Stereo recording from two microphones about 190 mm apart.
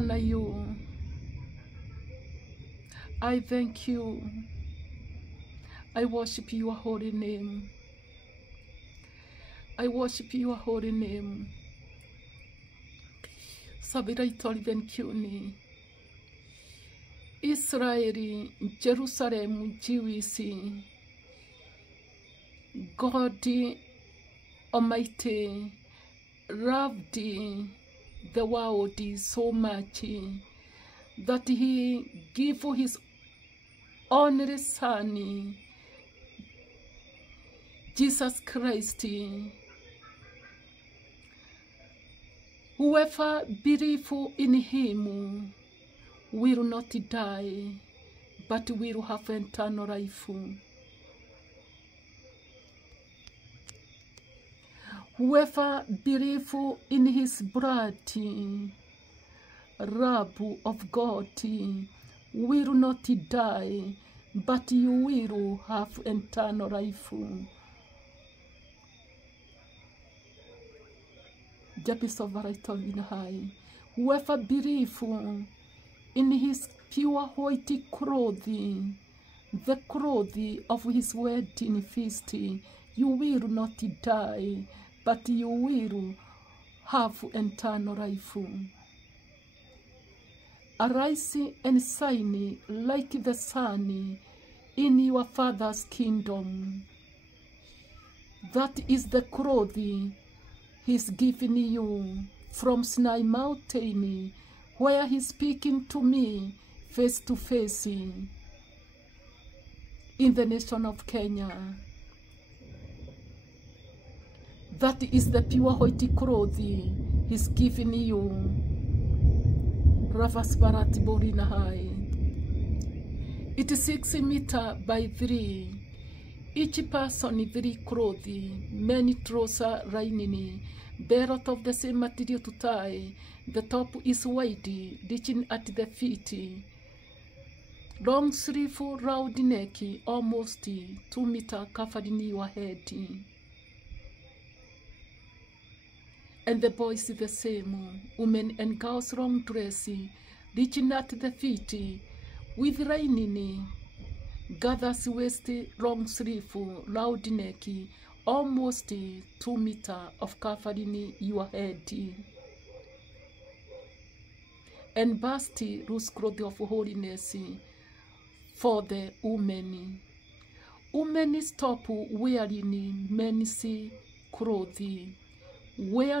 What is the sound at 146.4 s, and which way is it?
Speech, 5° right (ahead or behind).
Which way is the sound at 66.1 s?
15° right (ahead or behind).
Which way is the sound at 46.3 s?
5° right (ahead or behind).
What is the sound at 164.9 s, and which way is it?
Speech, 5° right (ahead or behind).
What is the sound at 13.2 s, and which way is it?
Speech, 5° right (ahead or behind).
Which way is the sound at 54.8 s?
15° right (ahead or behind).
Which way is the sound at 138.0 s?
5° right (ahead or behind).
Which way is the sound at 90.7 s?
20° right (ahead or behind).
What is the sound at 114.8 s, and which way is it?
A woman's voice, 15° right (ahead or behind).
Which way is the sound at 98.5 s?
15° right (ahead or behind).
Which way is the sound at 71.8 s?
15° right (ahead or behind).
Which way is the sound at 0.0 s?
5° right (ahead or behind).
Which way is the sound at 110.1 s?
15° right (ahead or behind).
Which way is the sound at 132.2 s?
5° right (ahead or behind).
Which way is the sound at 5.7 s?
5° right (ahead or behind).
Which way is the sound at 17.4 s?
5° right (ahead or behind).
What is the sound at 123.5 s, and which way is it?
A woman's voice, 10° right (ahead or behind).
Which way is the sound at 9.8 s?
5° right (ahead or behind).